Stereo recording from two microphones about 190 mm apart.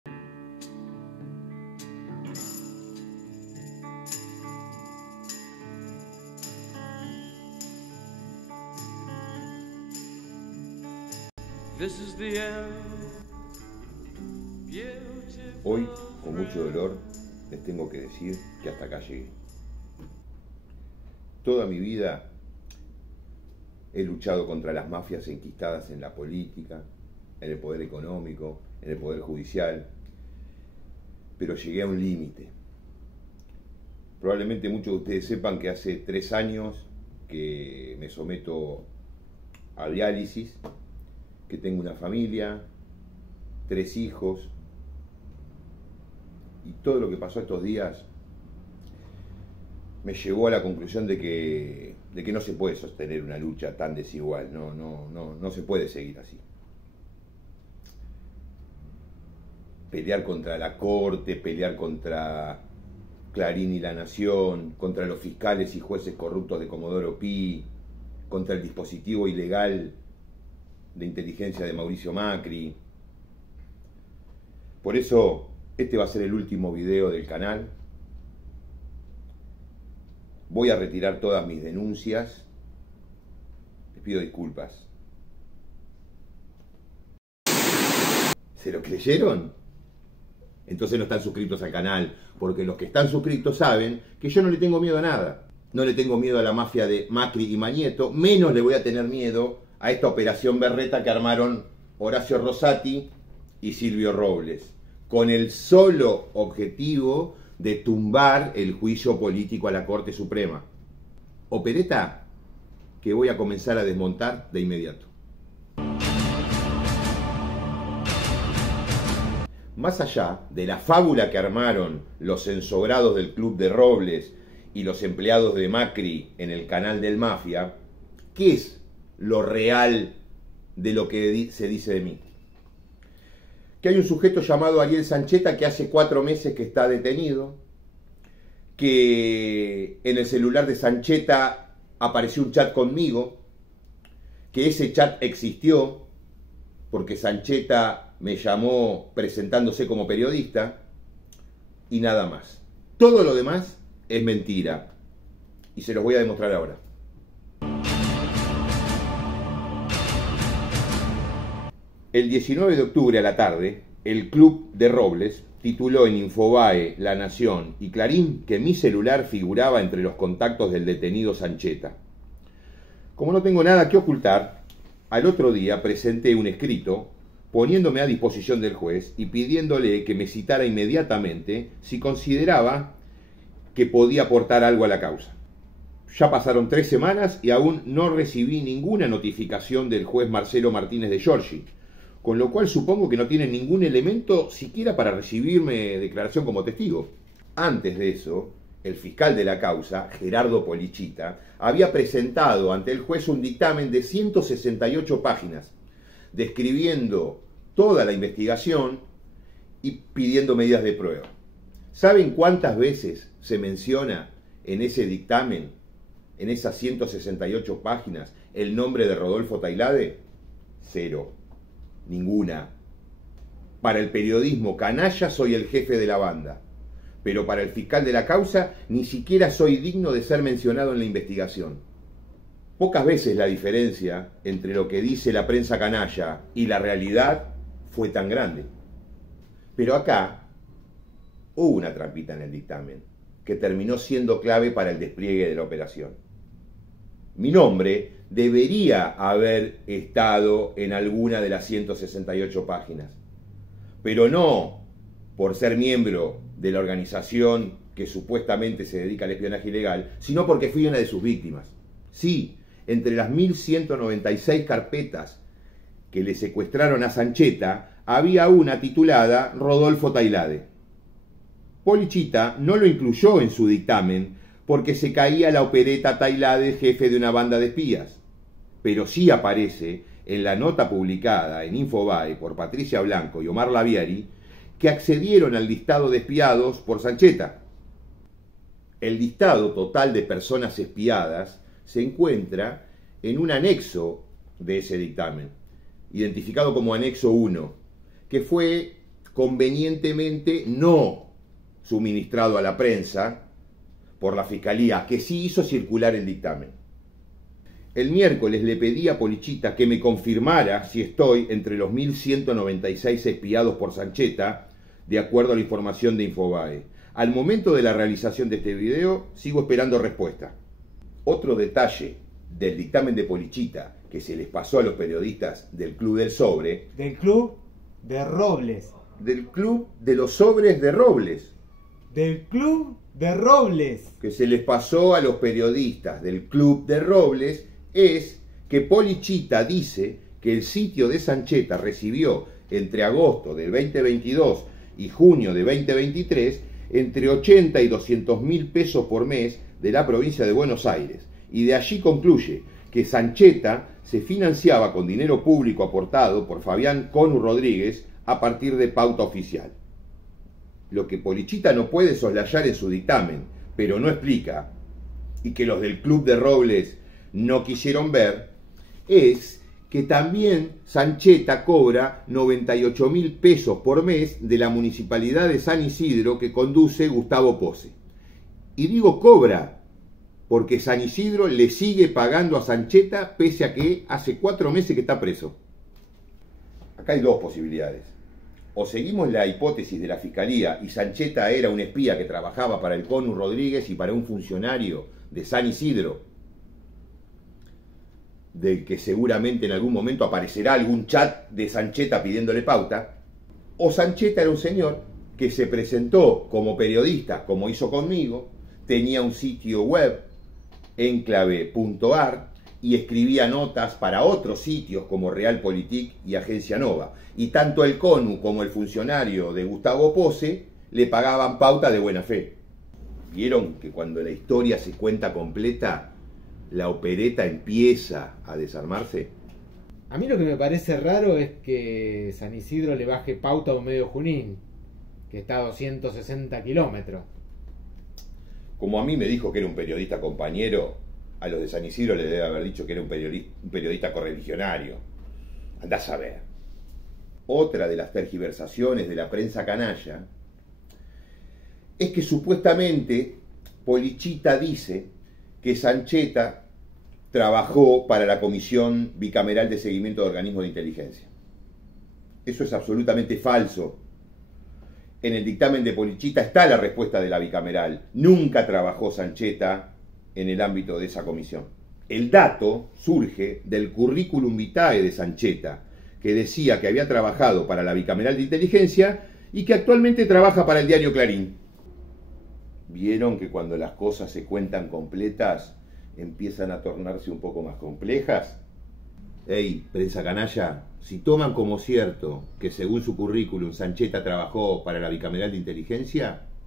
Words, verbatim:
Hoy, con mucho dolor, les tengo que decir que hasta acá llegué. Toda mi vida he luchado contra las mafias enquistadas en la política, en el poder económico, en el poder judicial, pero llegué a un límite. Probablemente muchos de ustedes sepan que hace tres años que me someto a diálisis, que tengo una familia, tres hijos, y todo lo que pasó estos días me llevó a la conclusión de que, de que no se puede sostener una lucha tan desigual, no, no, no, no se puede seguir así. Pelear contra la Corte, pelear contra Clarín y La Nación, contra los fiscales y jueces corruptos de Comodoro Pi, contra el dispositivo ilegal de inteligencia de Mauricio Macri. Por eso este va a ser el último video del canal. Voy a retirar todas mis denuncias. Les pido disculpas. ¿Se lo creyeron? Entonces no están suscritos al canal, porque los que están suscritos saben que yo no le tengo miedo a nada. No le tengo miedo a la mafia de Macri y Mañeto, menos le voy a tener miedo a esta operación berreta que armaron Horacio Rosati y Silvio Robles, con el solo objetivo de tumbar el juicio político a la Corte Suprema. Opereta que voy a comenzar a desmontar de inmediato. Más allá de la fábula que armaron los censogrados del Club de Robles y los empleados de Macri en el canal del Mafia, ¿qué es lo real de lo que se dice de mí? Que hay un sujeto llamado Ariel Sancheta que hace cuatro meses que está detenido, que en el celular de Sancheta apareció un chat conmigo, que ese chat existió porque Sancheta me llamó presentándose como periodista, y nada más. Todo lo demás es mentira, y se los voy a demostrar ahora. El diecinueve de octubre a la tarde, el Club de Robles tituló en Infobae, La Nación y Clarín que mi celular figuraba entre los contactos del detenido Sancheta. Como no tengo nada que ocultar, al otro día presenté un escrito poniéndome a disposición del juez y pidiéndole que me citara inmediatamente si consideraba que podía aportar algo a la causa. Ya pasaron tres semanas y aún no recibí ninguna notificación del juez Marcelo Martínez de Giorgi, con lo cual supongo que no tienen ningún elemento siquiera para recibirme declaración como testigo. Antes de eso, el fiscal de la causa, Gerardo Polichita, había presentado ante el juez un dictamen de ciento sesenta y ocho páginas, describiendo toda la investigación y pidiendo medidas de prueba. ¿Saben cuántas veces se menciona en ese dictamen, en esas ciento sesenta y ocho páginas, el nombre de Rodolfo Tailade? Cero. Ninguna. Para el periodismo canalla soy el jefe de la banda, pero para el fiscal de la causa ni siquiera soy digno de ser mencionado en la investigación. Pocas veces la diferencia entre lo que dice la prensa canalla y la realidad fue tan grande. Pero acá hubo una trampita en el dictamen que terminó siendo clave para el despliegue de la operación. Mi nombre debería haber estado en alguna de las ciento sesenta y ocho páginas, pero no por ser miembro de la organización que supuestamente se dedica al espionaje ilegal, sino porque fui una de sus víctimas. Sí, entre las mil ciento noventa y seis carpetas que le secuestraron a Sancheta, había una titulada Rodolfo Tailade. Polichita no lo incluyó en su dictamen porque se caía la opereta Tailade, jefe de una banda de espías, pero sí aparece en la nota publicada en Infobae por Patricia Blanco y Omar Lavieri, que accedieron al listado de espiados por Sancheta. El listado total de personas espiadas se encuentra en un anexo de ese dictamen, identificado como anexo uno, que fue convenientemente no suministrado a la prensa por la Fiscalía, que sí hizo circular el dictamen. El miércoles le pedí a Polichita que me confirmara si estoy entre los mil ciento noventa y seis espiados por Sancheta, de acuerdo a la información de Infobae. Al momento de la realización de este video, sigo esperando respuesta. Otro detalle del dictamen de Polichita que se les pasó a los periodistas del Club del Sobre. Del Club de Robles. Del Club de los Sobres de Robles. Del Club de Robles. Que se les pasó a los periodistas del Club de Robles es que Polichita dice que el sitio de Sancheta recibió entre agosto del veinte veintidós y junio de veinte veintitrés entre ochenta y doscientos mil pesos por mes de la provincia de Buenos Aires, y de allí concluye que Sancheta se financiaba con dinero público aportado por Fabián Conu Rodríguez a partir de pauta oficial. Lo que Polichita no puede soslayar en su dictamen, pero no explica, y que los del Club de Robles no quisieron ver, es que también Sancheta cobra noventa y ocho mil pesos por mes de la Municipalidad de San Isidro que conduce Gustavo Pose. Y digo cobra, porque San Isidro le sigue pagando a Sancheta pese a que hace cuatro meses que está preso. Acá hay dos posibilidades. O seguimos la hipótesis de la Fiscalía y Sancheta era un espía que trabajaba para el Conu Rodríguez y para un funcionario de San Isidro, del que seguramente en algún momento aparecerá algún chat de Sancheta pidiéndole pauta, o Sancheta era un señor que se presentó como periodista, como hizo conmigo, tenía un sitio web, enclave punto ar, y escribía notas para otros sitios como Realpolitik y Agencia Nova, y tanto el Conu como el funcionario de Gustavo Pose le pagaban pauta de buena fe. Vieron que cuando la historia se cuenta completa, la opereta empieza a desarmarse. A mí lo que me parece raro es que San Isidro le baje pauta a un medio Junín, que está a doscientos sesenta kilómetros. Como a mí me dijo que era un periodista compañero, a los de San Isidro le debe haber dicho que era un periodista, un periodista correligionario. Andá a saber. Otra de las tergiversaciones de la prensa canalla es que supuestamente Polichita dice que Sancheta trabajó para la Comisión Bicameral de Seguimiento de Organismos de Inteligencia. Eso es absolutamente falso. En el dictamen de Polichita está la respuesta de la bicameral. Nunca trabajó Sancheta en el ámbito de esa comisión. El dato surge del currículum vitae de Sancheta, que decía que había trabajado para la Bicameral de Inteligencia y que actualmente trabaja para el diario Clarín. Vieron que cuando las cosas se cuentan completas, empiezan a tornarse un poco más complejas. Ey, prensa canalla, si toman como cierto que según su currículum Sancheta trabajó para la Bicameral de Inteligencia,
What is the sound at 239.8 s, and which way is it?
Speech, 10° left (ahead or behind).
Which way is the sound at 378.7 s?
10° left (ahead or behind).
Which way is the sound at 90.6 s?
10° left (ahead or behind).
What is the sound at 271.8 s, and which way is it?
Speech, 10° left (ahead or behind).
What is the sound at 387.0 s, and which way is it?
Speech, 10° left (ahead or behind).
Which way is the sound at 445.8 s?
10° left (ahead or behind).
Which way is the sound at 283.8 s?
10° left (ahead or behind).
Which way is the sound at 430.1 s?
60° left (ahead or behind).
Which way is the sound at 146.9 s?
10° left (ahead or behind).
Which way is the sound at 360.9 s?
10° left (ahead or behind).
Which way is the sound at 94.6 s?
10° left (ahead or behind).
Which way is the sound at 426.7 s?
10° left (ahead or behind).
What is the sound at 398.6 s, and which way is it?
Speech, 10° left (ahead or behind).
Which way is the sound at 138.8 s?
10° left (ahead or behind).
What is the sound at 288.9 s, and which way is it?
Speech, 10° left (ahead or behind).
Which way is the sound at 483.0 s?
5° left (ahead or behind).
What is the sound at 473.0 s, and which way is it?
Speech, 10° left (ahead or behind).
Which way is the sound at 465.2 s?
5° left (ahead or behind).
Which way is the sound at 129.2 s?
10° left (ahead or behind).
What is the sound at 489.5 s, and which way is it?
Speech, 10° left (ahead or behind).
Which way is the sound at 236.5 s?
10° left (ahead or behind).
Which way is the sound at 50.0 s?
10° left (ahead or behind).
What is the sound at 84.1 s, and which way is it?
Speech, 10° left (ahead or behind).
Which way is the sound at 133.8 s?
10° left (ahead or behind).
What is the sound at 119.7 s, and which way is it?
Speech, 10° left (ahead or behind).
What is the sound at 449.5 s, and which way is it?
Speech, 10° left (ahead or behind).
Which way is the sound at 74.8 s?
10° left (ahead or behind).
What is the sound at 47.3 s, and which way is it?
Speech, 10° left (ahead or behind).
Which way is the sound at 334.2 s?
10° left (ahead or behind).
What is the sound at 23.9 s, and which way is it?
Speech, 10° left (ahead or behind).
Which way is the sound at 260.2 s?
10° left (ahead or behind).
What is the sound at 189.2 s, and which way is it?
Speech, 10° left (ahead or behind).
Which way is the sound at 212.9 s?
10° left (ahead or behind).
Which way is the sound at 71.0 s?
10° left (ahead or behind).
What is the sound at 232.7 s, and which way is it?
Speech, 10° left (ahead or behind).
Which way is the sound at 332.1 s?
40° left (ahead or behind).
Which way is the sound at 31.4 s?
10° left (ahead or behind).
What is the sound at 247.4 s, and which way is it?
Speech, 5° left (ahead or behind).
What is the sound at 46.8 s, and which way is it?
Speech, 10° left (ahead or behind).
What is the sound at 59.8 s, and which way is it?
Speech, 10° left (ahead or behind).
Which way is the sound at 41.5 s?
10° left (ahead or behind).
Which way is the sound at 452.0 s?
10° left (ahead or behind).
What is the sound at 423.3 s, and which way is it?
Speech, 5° left (ahead or behind).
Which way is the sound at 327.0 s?
40° left (ahead or behind).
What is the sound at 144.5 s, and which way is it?
Speech, 10° left (ahead or behind).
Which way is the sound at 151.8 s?
10° left (ahead or behind).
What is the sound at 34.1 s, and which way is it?
Speech, 10° left (ahead or behind).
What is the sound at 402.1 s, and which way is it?
Speech, 10° left (ahead or behind).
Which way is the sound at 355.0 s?
10° left (ahead or behind).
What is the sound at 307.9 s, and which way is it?
Speech, 10° left (ahead or behind).